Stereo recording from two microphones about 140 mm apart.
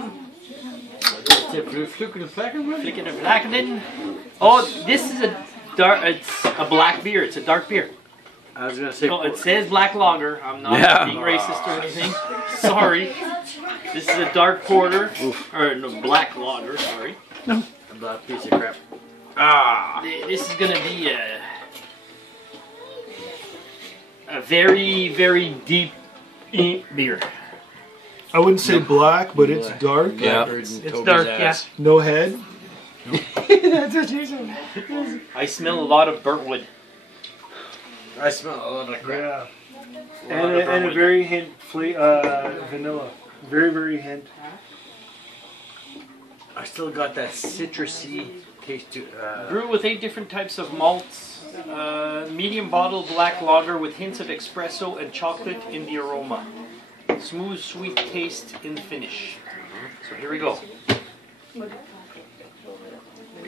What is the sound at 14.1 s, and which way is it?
A man's voice, centre (ahead or behind).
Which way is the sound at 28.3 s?
10° right (ahead or behind).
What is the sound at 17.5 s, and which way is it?
Speech, 20° left (ahead or behind).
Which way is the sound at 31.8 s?
35° right (ahead or behind).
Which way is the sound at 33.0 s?
20° left (ahead or behind).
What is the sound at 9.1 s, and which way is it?
A man's voice, 5° left (ahead or behind).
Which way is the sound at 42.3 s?
5° right (ahead or behind).